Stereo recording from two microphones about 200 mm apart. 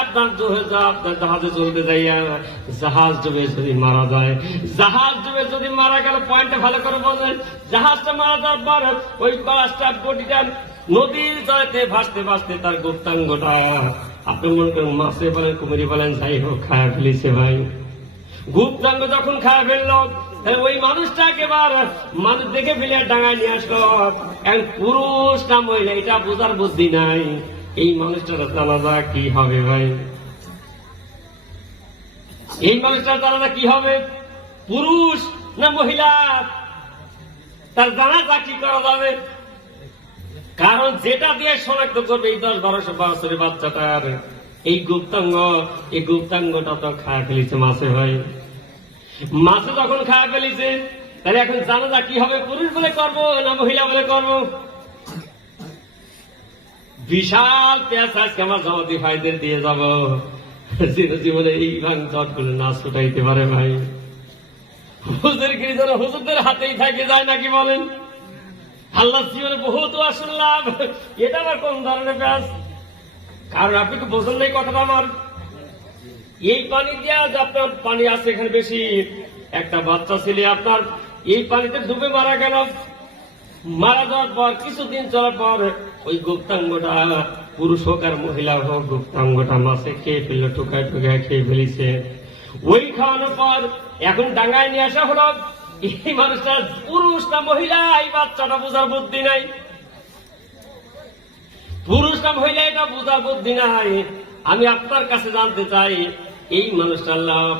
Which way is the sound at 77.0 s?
30° right (ahead or behind).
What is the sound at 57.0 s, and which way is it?
A man's voice, 30° right (ahead or behind).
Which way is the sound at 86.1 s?
30° right (ahead or behind).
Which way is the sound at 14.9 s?
30° right (ahead or behind).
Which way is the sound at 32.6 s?
30° right (ahead or behind).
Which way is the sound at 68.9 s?
30° right (ahead or behind).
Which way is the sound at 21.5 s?
30° right (ahead or behind).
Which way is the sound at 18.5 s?
30° right (ahead or behind).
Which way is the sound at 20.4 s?
30° right (ahead or behind).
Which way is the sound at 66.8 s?
30° right (ahead or behind).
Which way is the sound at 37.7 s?
30° right (ahead or behind).